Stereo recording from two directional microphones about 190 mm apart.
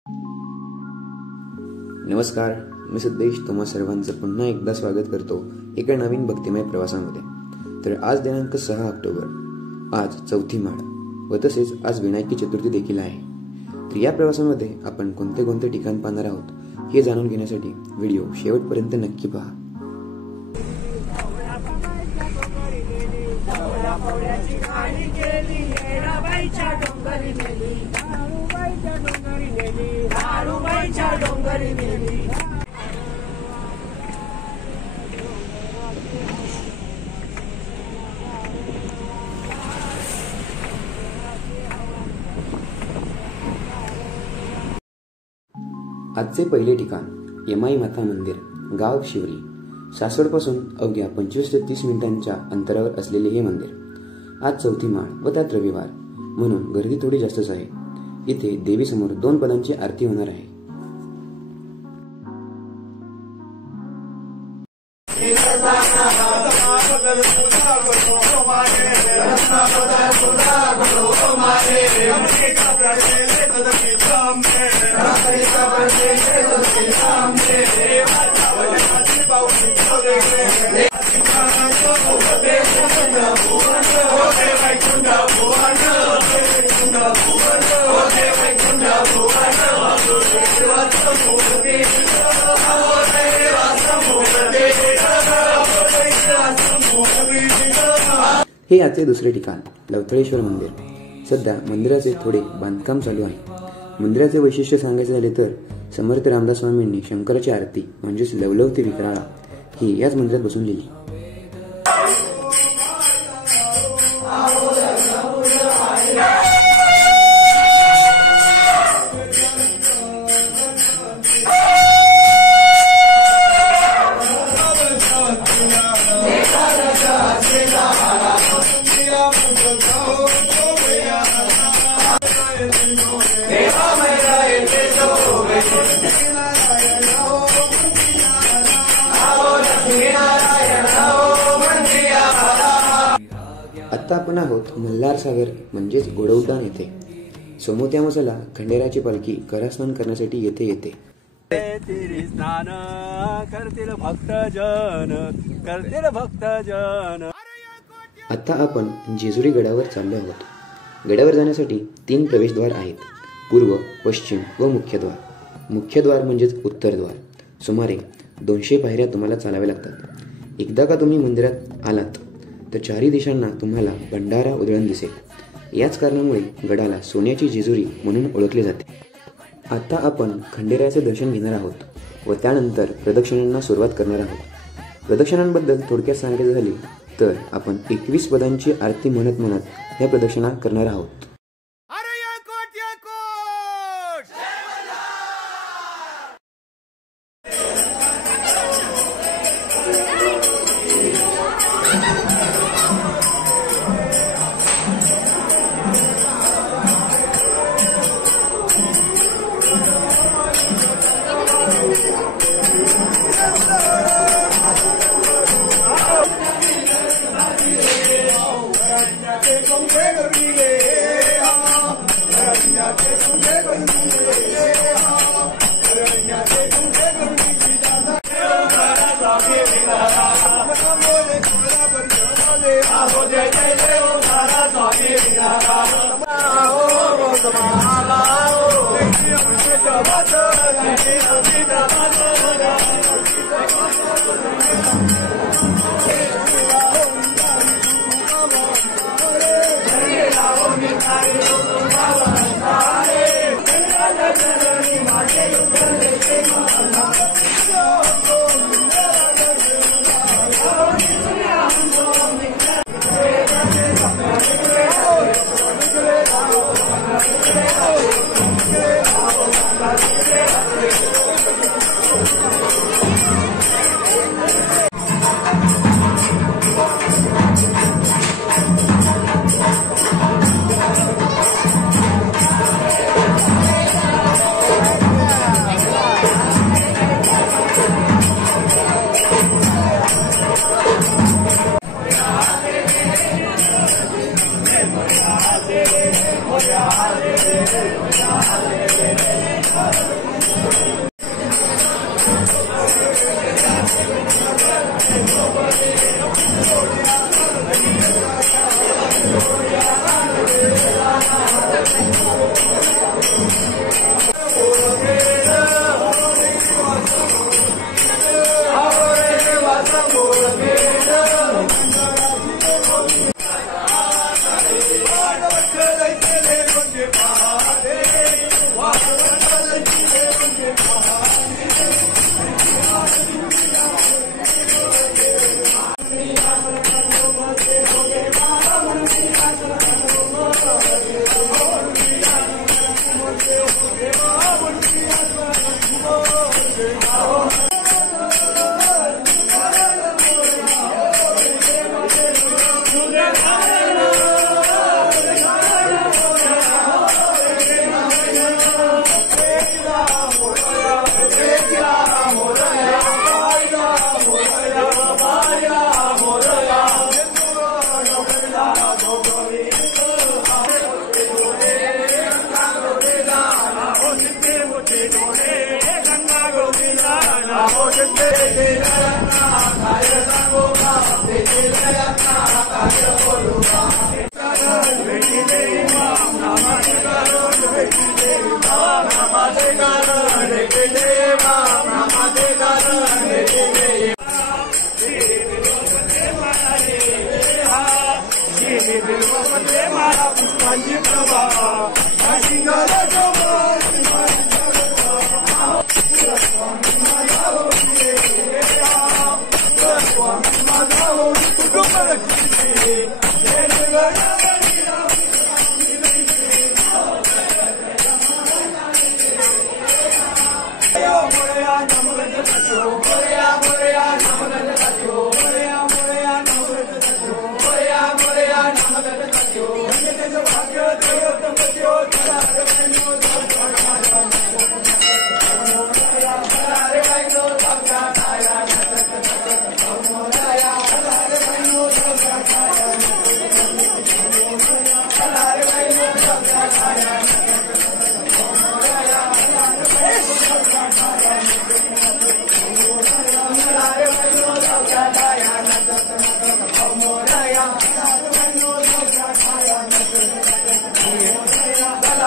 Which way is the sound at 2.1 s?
25° left (ahead or behind).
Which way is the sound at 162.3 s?
50° left (ahead or behind).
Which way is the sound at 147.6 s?
35° left (ahead or behind).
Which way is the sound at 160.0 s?
50° left (ahead or behind).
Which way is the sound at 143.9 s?
30° left (ahead or behind).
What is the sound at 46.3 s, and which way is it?
Speech, 30° left (ahead or behind).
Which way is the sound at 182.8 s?
35° left (ahead or behind).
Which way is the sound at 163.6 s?
Centre (ahead or behind).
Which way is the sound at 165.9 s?
50° left (ahead or behind).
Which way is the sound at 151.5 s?
Centre (ahead or behind).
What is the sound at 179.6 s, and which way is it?
A man's voice, 35° left (ahead or behind).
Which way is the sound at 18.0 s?
25° left (ahead or behind).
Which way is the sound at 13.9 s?
25° left (ahead or behind).